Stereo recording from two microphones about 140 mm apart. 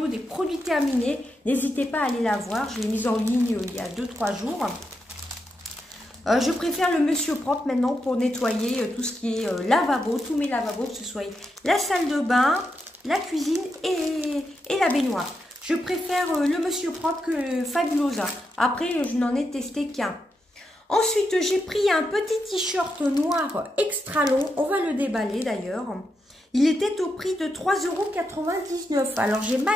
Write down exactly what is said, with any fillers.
Des produits terminés, n'hésitez pas à aller la voir, je l'ai mise en ligne il y a deux trois jours. Euh, je préfère le Monsieur Propre maintenant pour nettoyer euh, tout ce qui est euh, lavabo, tous mes lavabos, que ce soit la salle de bain, la cuisine et, et la baignoire. Je préfère euh, le Monsieur Propre que Fabulosa. Après, je n'en ai testé qu'un. Ensuite, j'ai pris un petit t-shirt noir extra long, on va le déballer d'ailleurs. Il était au prix de trois euros quatre-vingt-dix-neuf. Alors j'ai mal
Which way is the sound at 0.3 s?
5° right (ahead or behind).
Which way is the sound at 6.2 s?
Centre (ahead or behind).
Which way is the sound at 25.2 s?
Centre (ahead or behind).